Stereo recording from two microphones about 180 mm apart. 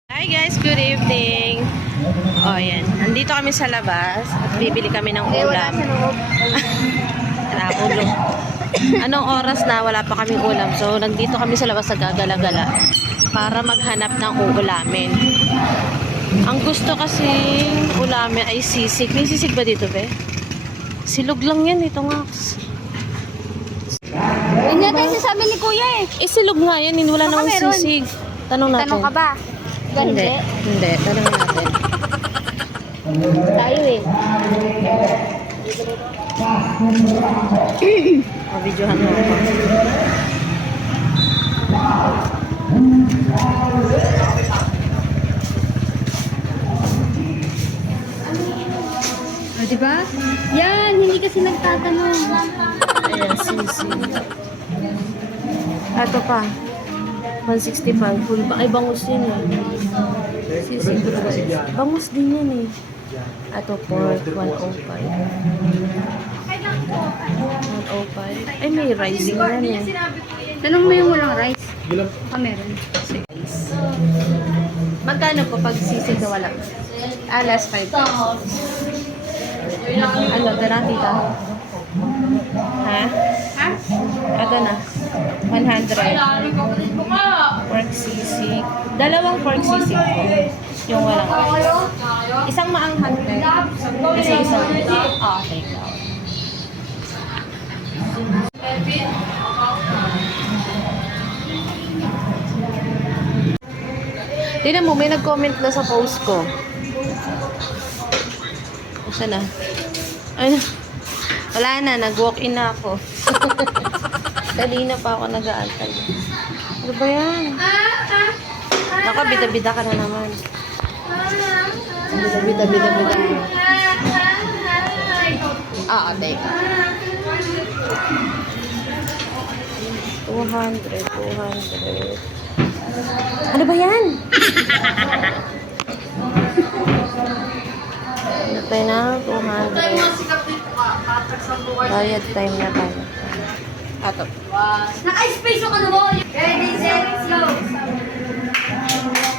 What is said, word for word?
Hi guys, good evening. O yan, nandito kami sa labas at bibili kami ng ulam. Nakahulog. Anong oras na wala pa kaming ulam, so nandito kami sa labas sa gagala-gala para maghanap ng uulamin. Ang gusto kasi ulamin ay sisig. May sisig ba dito, be? Silog lang yan, ito nga. Hindi natin sasabi ni kuya eh. Eh silog nga yan, wala namang sisig. Tanong natin. Tanong ka ba? Hindi. Hindi, tanong natin. Tayo eh. O-videohan mo ako. O, diba? Yan, hindi kasi nagtatanong. Ayan, sisig. Ito pa. one sixty-five. Full ba? Ay, bangus yun eh. Sisig. Bangus din yan eh. Ito, pork. one oh five. one oh five. Ay, may rice yan eh. Tanong mo yung walang rice? Ah, meron. Magkano po pag sisig na walang? Ah, last five pesos. Ano, ito na, tita? Ha? Ha? Ito na. one hundred. Pork sisig. Dalawang pork sisig po. Yung walang rice. Isang maanghang pe. Kasi isang ah, take out. Tignan mo, may nag-comment na sa post ko. Asa na? Ano? Wala na, nag-walk-in na ako. Kanina pa ako nag-aantay. Ano ba yan? Naku, bida-bida ka na naman. Bida-bida-bida-bida. Ah, teka. two hundred, two hundred. Ano ba yan? Ano tayo na? two hundred. Diet time na tayo. Ato. Naka-space ka na mo! Ready, set, go!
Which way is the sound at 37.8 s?
50° left (ahead or behind).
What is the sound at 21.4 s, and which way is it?
Speech, 5° left (ahead or behind).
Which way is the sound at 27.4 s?
5° left (ahead or behind).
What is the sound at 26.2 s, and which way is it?
Speech, 30° left (ahead or behind).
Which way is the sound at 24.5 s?
20° left (ahead or behind).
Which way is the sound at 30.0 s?
25° left (ahead or behind).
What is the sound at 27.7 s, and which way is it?
Speech, 20° left (ahead or behind).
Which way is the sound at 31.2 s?
Centre (ahead or behind).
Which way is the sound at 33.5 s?
35° left (ahead or behind).